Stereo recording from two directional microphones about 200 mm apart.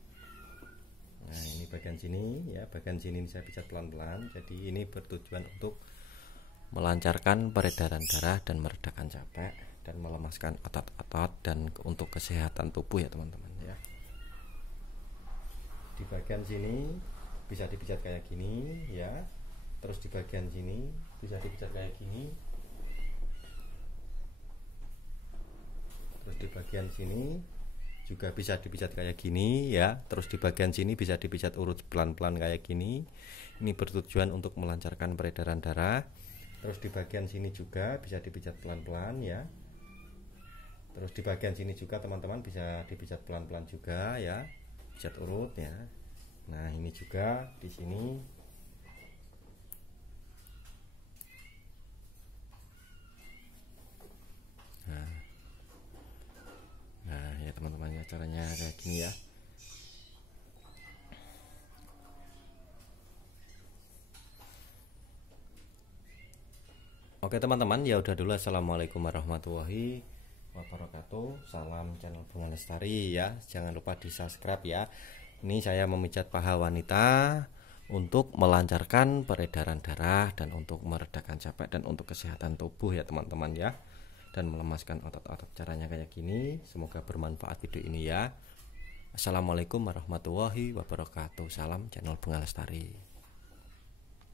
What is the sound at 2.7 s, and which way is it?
Speech, 50° left (ahead or behind).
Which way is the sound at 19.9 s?
45° left (ahead or behind).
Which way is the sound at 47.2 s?
45° left (ahead or behind).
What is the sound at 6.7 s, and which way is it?
Speech, 50° left (ahead or behind).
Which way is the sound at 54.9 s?
50° left (ahead or behind).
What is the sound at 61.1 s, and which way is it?
Music, 55° left (ahead or behind).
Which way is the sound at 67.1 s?
45° left (ahead or behind).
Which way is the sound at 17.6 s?
45° left (ahead or behind).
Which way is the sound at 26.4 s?
45° left (ahead or behind).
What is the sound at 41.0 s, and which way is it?
Speech, 50° left (ahead or behind).